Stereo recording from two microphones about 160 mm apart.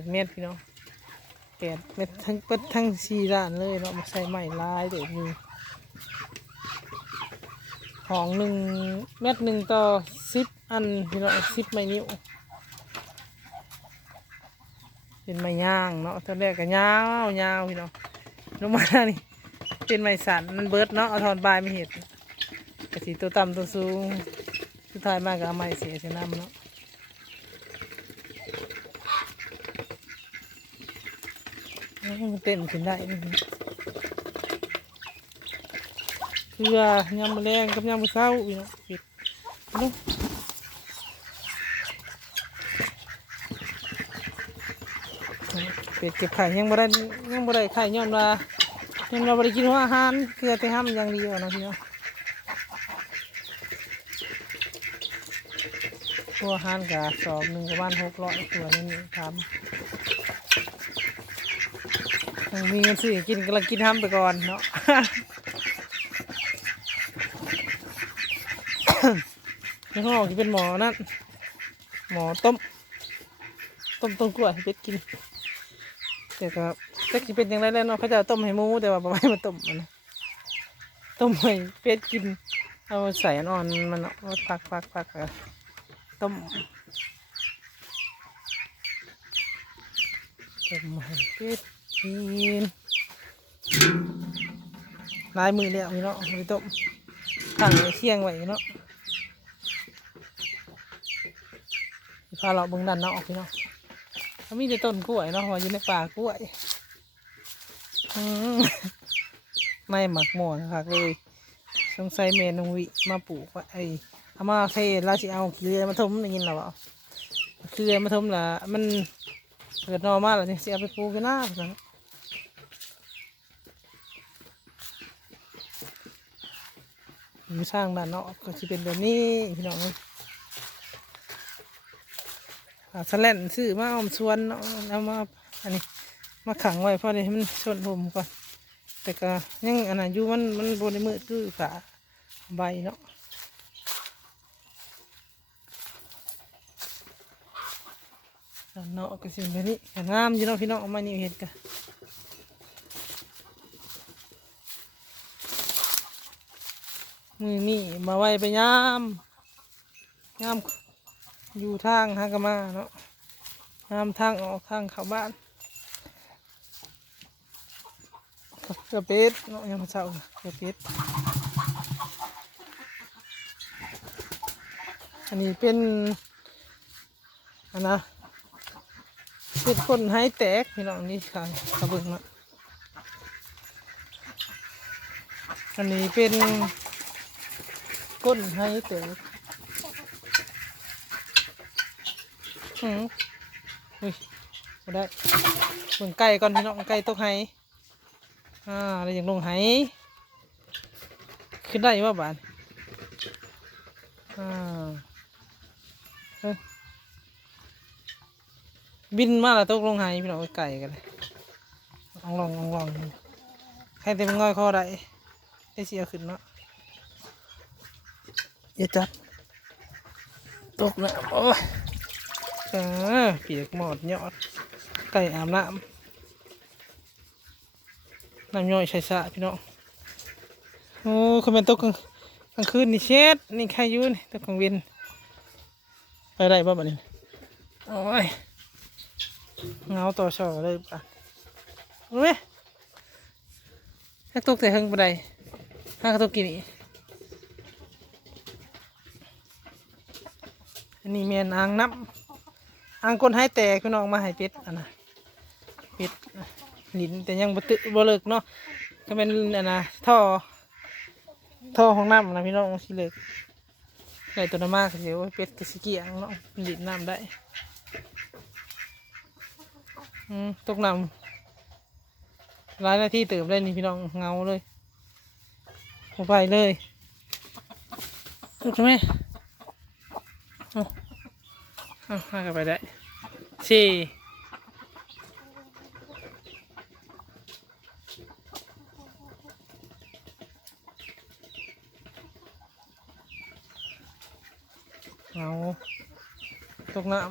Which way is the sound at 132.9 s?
15° left (ahead or behind).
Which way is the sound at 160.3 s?
15° left (ahead or behind).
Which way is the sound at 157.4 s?
20° left (ahead or behind).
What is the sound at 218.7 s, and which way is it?
Speech, 25° left (ahead or behind).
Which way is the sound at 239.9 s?
5° left (ahead or behind).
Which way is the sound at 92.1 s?
15° left (ahead or behind).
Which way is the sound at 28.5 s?
70° left (ahead or behind).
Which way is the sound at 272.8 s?
5° left (ahead or behind).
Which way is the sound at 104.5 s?
5° left (ahead or behind).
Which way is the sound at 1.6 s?
15° left (ahead or behind).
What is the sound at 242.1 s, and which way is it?
Speech, 5° left (ahead or behind).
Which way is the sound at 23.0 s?
15° left (ahead or behind).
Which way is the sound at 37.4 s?
35° left (ahead or behind).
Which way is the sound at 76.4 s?
15° left (ahead or behind).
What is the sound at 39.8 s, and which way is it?
Dog, 25° left (ahead or behind).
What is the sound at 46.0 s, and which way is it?
Speech, 15° left (ahead or behind).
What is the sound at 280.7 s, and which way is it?
Speech, 25° left (ahead or behind).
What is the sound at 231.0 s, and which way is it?
Speech, 25° left (ahead or behind).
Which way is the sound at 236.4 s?
30° left (ahead or behind).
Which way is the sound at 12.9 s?
30° right (ahead or behind).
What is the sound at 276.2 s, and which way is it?
Speech, 15° left (ahead or behind).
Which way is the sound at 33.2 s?
35° left (ahead or behind).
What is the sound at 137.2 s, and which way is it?
Speech, 10° left (ahead or behind).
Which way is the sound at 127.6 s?
20° left (ahead or behind).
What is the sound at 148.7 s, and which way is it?
Speech, 5° left (ahead or behind).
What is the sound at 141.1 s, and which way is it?
Speech, 15° left (ahead or behind).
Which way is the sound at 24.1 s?
70° left (ahead or behind).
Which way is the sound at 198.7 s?
Centre (ahead or behind).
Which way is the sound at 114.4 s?
10° left (ahead or behind).